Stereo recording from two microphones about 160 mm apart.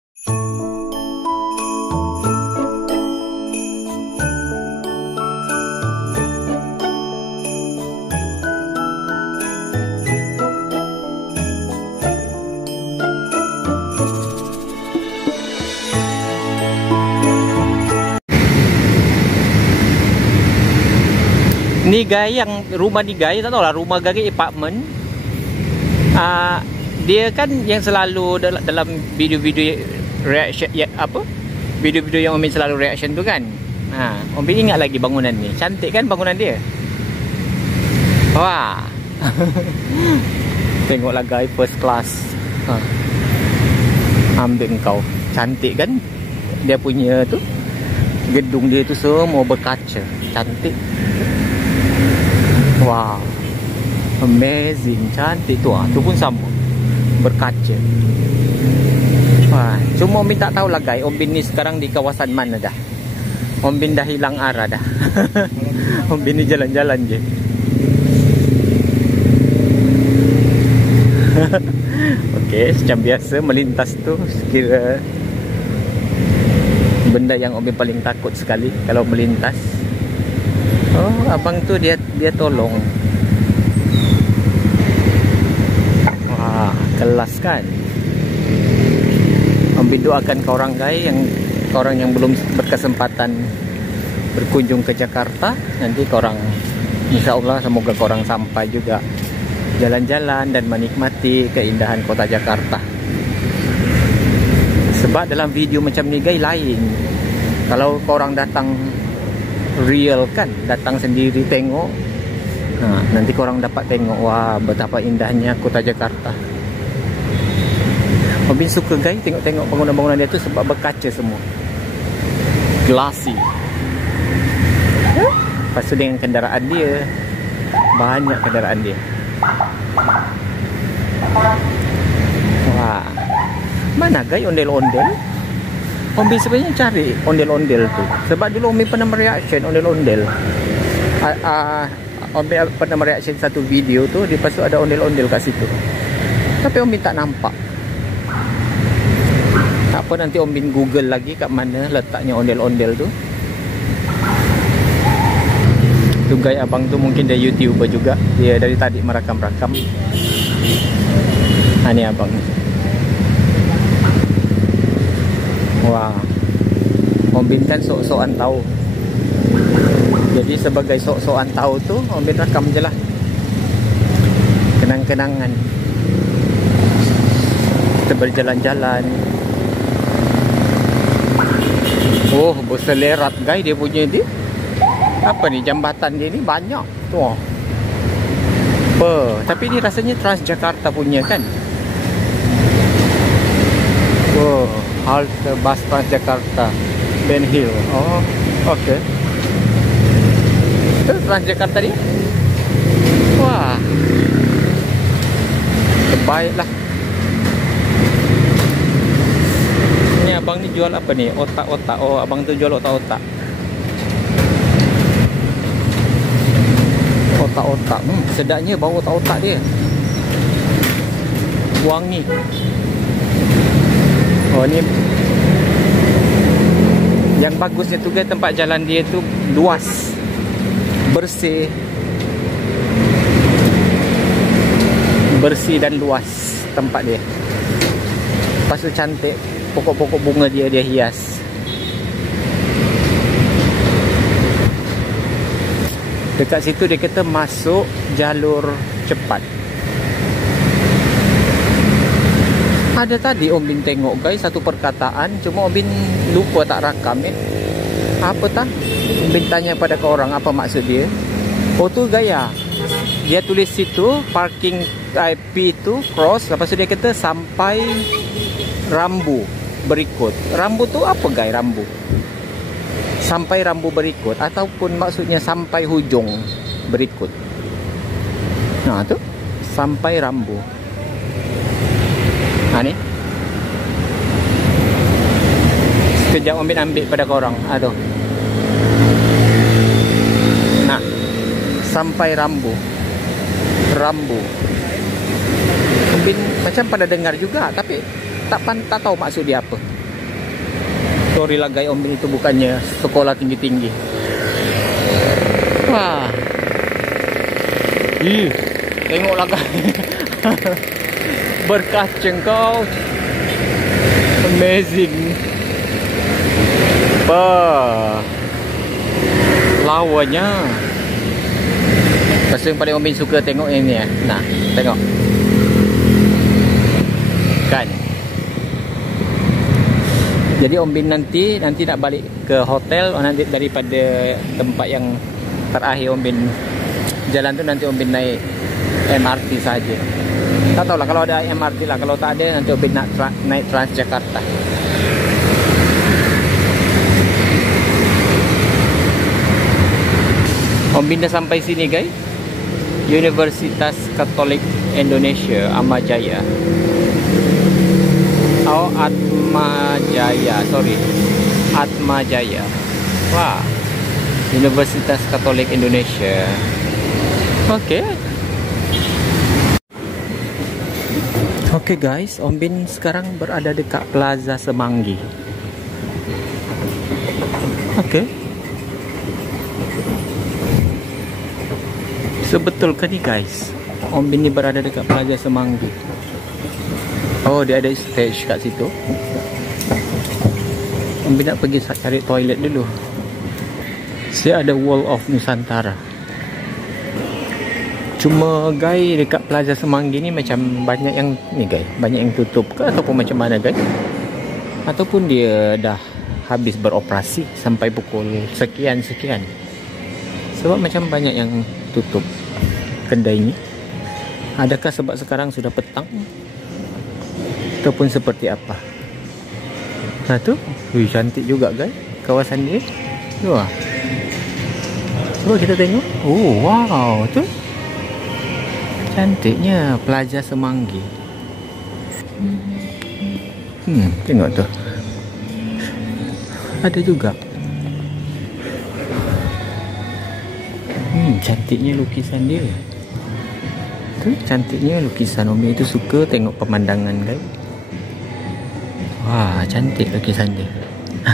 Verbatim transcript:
Ni guys, yang rumah ni guys, tak tahu lah, rumah Gari Apartment. uh, Dia kan yang selalu dalam, dalam video-video reaction ya, apa video-video yang Om Bin selalu reaction tu kan. ha, Om Bin ingat lagi bangunan ni. Cantik kan bangunan dia. Wah. Tengoklah guys, first class. ha. Ambil kau. Cantik kan. Dia punya tu, gedung dia tu semua berkaca. Cantik. Wow, amazing, cantik tu. ah, tu pun sama, berkaca. Wah, cuma Om Bin tak tahulah guys, Om Bin ni sekarang di kawasan mana dah. Om Bin dah hilang arah dah. Om Bin ni jalan-jalan je. Okey, macam biasa melintas tu sekira benda yang Om Bin paling takut sekali kalau melintas. Oh, abang tu dia dia tolong. Wah, kelas kan. Om Bin doakan kau orang guys, yang kau orang yang belum berkesempatan berkunjung ke Jakarta, nanti kau orang insyaallah semoga kau orang sampai juga jalan-jalan dan menikmati keindahan kota Jakarta. Sebab dalam video macam ni guys lain. Kalau kau orang datang real kan, datang sendiri tengok, nah, nanti korang dapat tengok wah betapa indahnya kota Jakarta. Om Bin suka guys tengok-tengok bangunan-bangunan dia tu sebab berkaca semua, glassy. Lepas tu dengan kenderaan dia, banyak kenderaan dia. Wah, mana guys ondel-ondel? Om Bin sebenarnya cari ondel-ondel tu sebab dulu Om Bin pernah mereaction ondel-ondel. uh, uh, Om Bin pernah mereaction satu video tu, lepas tu ada ondel-ondel kat situ, tapi Om Bin tak nampak. Tak apa, nanti Om Bin google lagi kat mana letaknya ondel-ondel tu. Tu guys, abang tu mungkin dia YouTuber juga, dia dari tadi merakam-rakam. Ha, ni abang ni. Wah, Om Bin kan sok-sokan tahu. Jadi sebagai sok-sokan tahu tu, Om Bin rakam je lah, kenang-kenangan. Kita berjalan-jalan. Oh, berselerat guys dia punya dia. Apa ni, jambatan dia ni banyak tu. Apa? Tapi ni rasanya Transjakarta punya kan. Oh, halte bus Transjakarta Ben Hill. Oh, okey. Itu Transjakarta ni. Wah, terbaiklah. Ni abang ni jual apa ni? Otak-otak. Oh, abang tu jual otak-otak. Otak-otak. Hmm, sedapnya bau otak-otak dia. Wangi. Oh, ni yang bagusnya tu kan, tempat jalan dia tu luas, bersih, bersih dan luas tempat dia. Lepas tu cantik, pokok-pokok bunga dia dia hias. Dekat situ dia kata masuk jalur cepat. Ada tadi Om Bin tengok guys satu perkataan, cuma Om Bin lupa tak rakam eh. Apa tak? Om Bin tanya pada korang apa maksud dia. Oh tu gaya. Dia tulis situ parking I P tu cross, lepas tu dia kata sampai rambu berikut. Rambu tu apa guys rambu? Sampai rambu berikut ataupun maksudnya sampai hujung berikut. Nah tu sampai rambu. Ha ni. Sekejap Om Bin ambil pada korang. Aduh. Nah. Sampai rambu. Rambu. Om Bin macam pada dengar juga tapi tak tak tahu maksud dia apa. Sorry lah guys, Om Bin itu bukannya sekolah tinggi-tinggi. Wah. Ih, tengoklah guys. Berkacang kau. Amazing. Wah. Lawanya. Pasal yang paling Om Bin suka tengok ini ya. Nah, tengok. Kan. Jadi Om Bin nanti nanti nak balik ke hotel, nanti daripada tempat yang terakhir Om Bin jalan tu nanti Om Bin naik M R T saja. Tak tahulah kalau ada M R T lah, kalau tak ada nanti Om Bin nak tra naik Transjakarta. Om Bin dah sampai sini guys. Universitas Katolik Indonesia Atmajaya. Oh, Atmajaya, sorry. Atmajaya. Wah. Universitas Katolik Indonesia. Oke. Okay. Oke okay guys, Om Bin sekarang berada dekat Plaza Semanggi. Oke. Okay. Sebetulkah nih guys, Om Bin ini berada dekat Plaza Semanggi. Oh, dia ada stage kat situ. Om Bin nak pergi cari toilet dulu. Saya ada Wall of Nusantara. Cuma guys, dekat Plaza Semanggi ni macam banyak yang ni guys, banyak yang tutup ke ataupun macam mana guys? Ataupun dia dah habis beroperasi sampai pukul sekian-sekian. Sebab macam banyak yang tutup kedai ni. Adakah sebab sekarang sudah petang ataupun seperti apa? Nah tu, wih, cantik juga guys kawasan dia. Wah. Cuba kita tengok. Oh wow, tu cantiknya Plaza Semanggi. Hmm, tengok tu. Ada juga. Hmm, cantiknya lukisan dia. Tu cantiknya lukisan. Om Bin itu suka tengok pemandangan guys. Wah, cantik lukisan dia.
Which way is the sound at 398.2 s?
5° right (ahead or behind).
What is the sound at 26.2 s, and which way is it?
Speech, 10° left (ahead or behind).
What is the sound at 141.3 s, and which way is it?
Speech, 20° left (ahead or behind).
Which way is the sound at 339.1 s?
10° left (ahead or behind).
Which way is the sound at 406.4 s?
15° left (ahead or behind).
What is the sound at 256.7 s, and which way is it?
Speech, 15° left (ahead or behind).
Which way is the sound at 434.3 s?
15° left (ahead or behind).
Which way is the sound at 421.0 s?
15° left (ahead or behind).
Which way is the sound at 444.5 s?
15° left (ahead or behind).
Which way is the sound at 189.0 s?
5° left (ahead or behind).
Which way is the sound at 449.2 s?
15° left (ahead or behind).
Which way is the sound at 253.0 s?
20° left (ahead or behind).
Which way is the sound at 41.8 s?
Centre (ahead or behind).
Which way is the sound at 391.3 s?
20° left (ahead or behind).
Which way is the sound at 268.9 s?
20° left (ahead or behind).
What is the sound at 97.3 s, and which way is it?
Speech, 10° left (ahead or behind).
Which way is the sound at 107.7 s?
15° left (ahead or behind).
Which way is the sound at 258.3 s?
20° left (ahead or behind).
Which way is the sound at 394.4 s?
10° left (ahead or behind).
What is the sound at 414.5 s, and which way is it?
Speech, 25° left (ahead or behind).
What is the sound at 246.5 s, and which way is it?
Speech, 15° left (ahead or behind).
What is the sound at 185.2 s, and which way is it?
Speech, 5° left (ahead or behind).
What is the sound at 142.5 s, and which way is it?
Speech, 15° left (ahead or behind).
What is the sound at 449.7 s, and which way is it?
Speech, centre (ahead or behind).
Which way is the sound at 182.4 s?
10° left (ahead or behind).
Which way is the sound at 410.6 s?
20° left (ahead or behind).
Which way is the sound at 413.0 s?
15° left (ahead or behind).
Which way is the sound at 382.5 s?
10° left (ahead or behind).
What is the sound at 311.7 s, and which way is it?
Speech, 5° left (ahead or behind).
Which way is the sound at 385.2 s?
35° left (ahead or behind).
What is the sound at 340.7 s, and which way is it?
Speech, 15° left (ahead or behind).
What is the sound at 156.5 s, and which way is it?
Speech, centre (ahead or behind).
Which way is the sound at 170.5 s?
20° left (ahead or behind).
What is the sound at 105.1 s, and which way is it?
Speech, 15° left (ahead or behind).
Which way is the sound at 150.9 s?
20° left (ahead or behind).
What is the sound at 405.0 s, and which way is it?
Speech, 30° left (ahead or behind).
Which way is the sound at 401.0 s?
20° left (ahead or behind).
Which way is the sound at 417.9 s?
15° left (ahead or behind).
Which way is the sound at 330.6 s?
25° left (ahead or behind).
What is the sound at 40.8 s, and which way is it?
Speech, 25° left (ahead or behind).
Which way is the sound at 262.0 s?
25° left (ahead or behind).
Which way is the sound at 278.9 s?
20° left (ahead or behind).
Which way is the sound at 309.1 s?
Centre (ahead or behind).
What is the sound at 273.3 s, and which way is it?
Speech, 20° left (ahead or behind).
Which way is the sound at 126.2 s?
15° left (ahead or behind).